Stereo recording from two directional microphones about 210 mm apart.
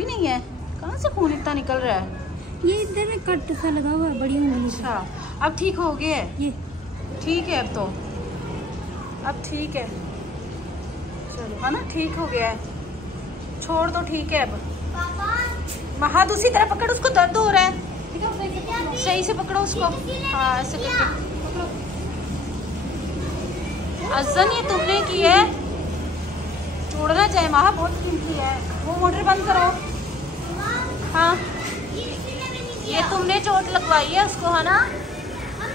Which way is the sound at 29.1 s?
10° right (ahead or behind).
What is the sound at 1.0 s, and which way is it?
A woman's voice, centre (ahead or behind).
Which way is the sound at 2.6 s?
50° right (ahead or behind).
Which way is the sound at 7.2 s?
5° right (ahead or behind).